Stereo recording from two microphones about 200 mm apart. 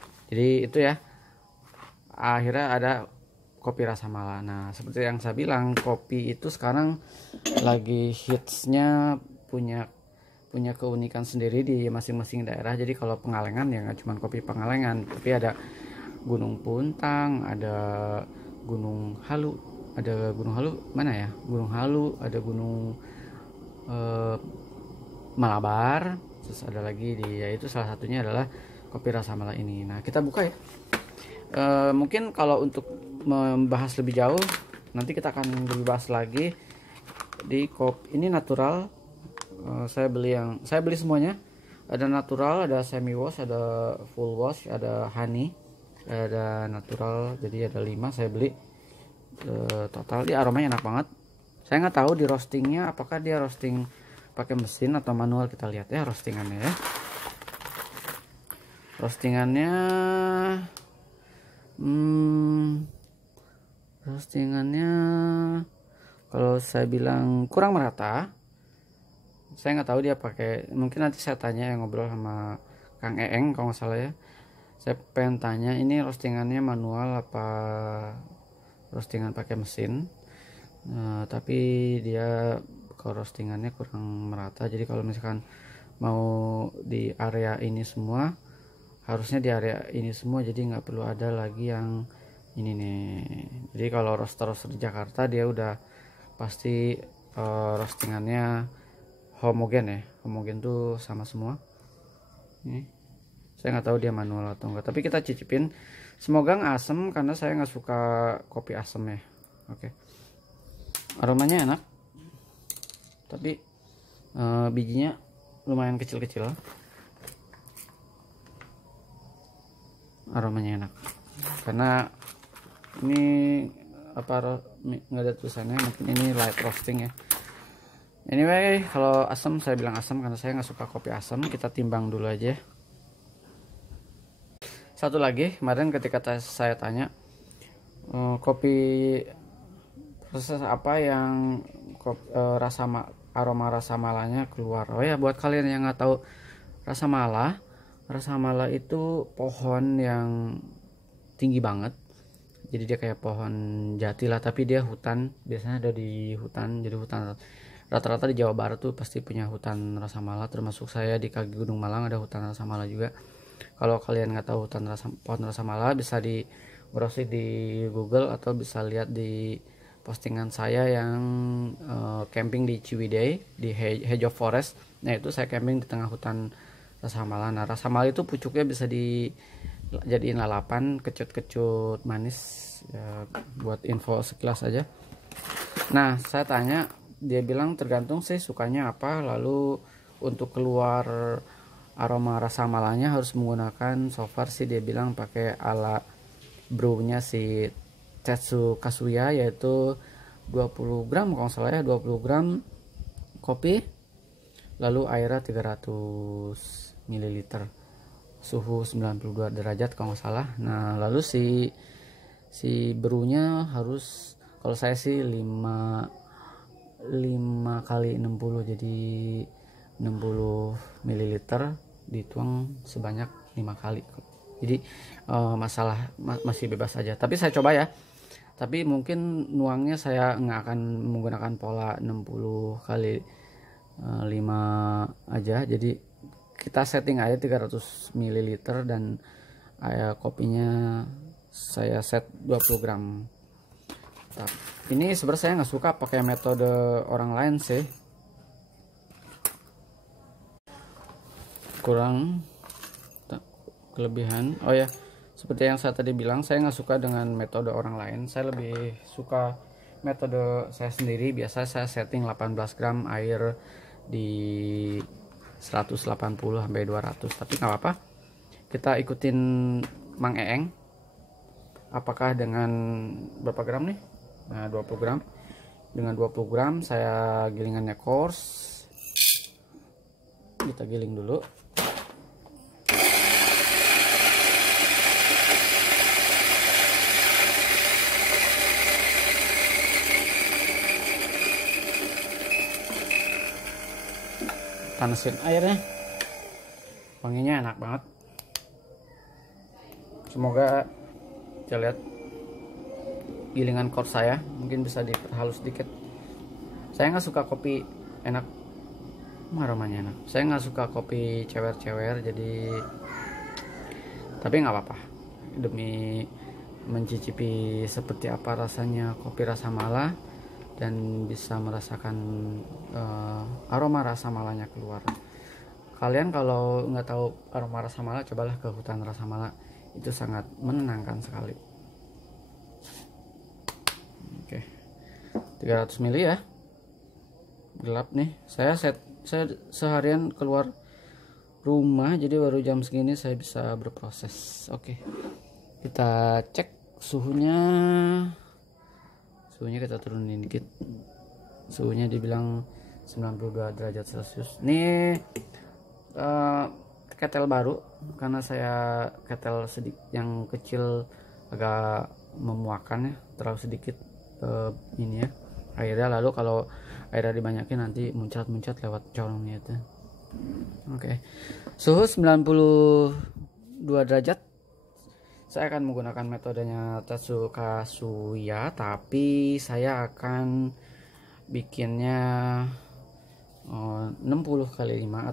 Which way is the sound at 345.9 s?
30° left (ahead or behind).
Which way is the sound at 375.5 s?
5° left (ahead or behind).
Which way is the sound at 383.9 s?
20° left (ahead or behind).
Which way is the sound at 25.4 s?
5° left (ahead or behind).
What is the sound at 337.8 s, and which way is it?
Speech, 25° left (ahead or behind).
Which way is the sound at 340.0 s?
25° left (ahead or behind).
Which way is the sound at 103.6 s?
5° left (ahead or behind).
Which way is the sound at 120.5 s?
5° right (ahead or behind).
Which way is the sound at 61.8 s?
15° right (ahead or behind).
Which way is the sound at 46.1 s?
5° right (ahead or behind).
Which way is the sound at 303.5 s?
5° left (ahead or behind).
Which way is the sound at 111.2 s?
25° left (ahead or behind).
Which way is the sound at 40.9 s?
15° right (ahead or behind).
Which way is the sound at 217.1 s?
10° right (ahead or behind).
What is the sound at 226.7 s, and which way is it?
Speech, 10° right (ahead or behind).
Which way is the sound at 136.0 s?
Centre (ahead or behind).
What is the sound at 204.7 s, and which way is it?
Speech, 20° right (ahead or behind).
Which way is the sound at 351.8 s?
35° left (ahead or behind).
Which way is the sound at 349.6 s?
30° left (ahead or behind).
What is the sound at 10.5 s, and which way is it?
Speech, 20° left (ahead or behind).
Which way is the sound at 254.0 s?
30° right (ahead or behind).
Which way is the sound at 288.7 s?
25° right (ahead or behind).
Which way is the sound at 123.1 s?
15° right (ahead or behind).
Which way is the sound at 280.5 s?
20° right (ahead or behind).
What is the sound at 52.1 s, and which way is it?
Speech, 10° left (ahead or behind).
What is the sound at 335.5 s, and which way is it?
Speech, 15° left (ahead or behind).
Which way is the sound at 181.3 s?
5° right (ahead or behind).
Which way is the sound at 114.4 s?
10° left (ahead or behind).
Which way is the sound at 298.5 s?
Centre (ahead or behind).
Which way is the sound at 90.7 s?
5° left (ahead or behind).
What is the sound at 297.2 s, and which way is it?
Speech, 20° right (ahead or behind).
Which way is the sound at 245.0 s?
15° right (ahead or behind).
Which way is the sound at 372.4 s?
30° left (ahead or behind).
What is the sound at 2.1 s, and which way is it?
Speech, 5° left (ahead or behind).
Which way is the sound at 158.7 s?
Centre (ahead or behind).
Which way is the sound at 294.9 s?
10° right (ahead or behind).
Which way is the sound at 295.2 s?
30° right (ahead or behind).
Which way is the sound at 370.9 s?
20° left (ahead or behind).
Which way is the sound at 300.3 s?
10° left (ahead or behind).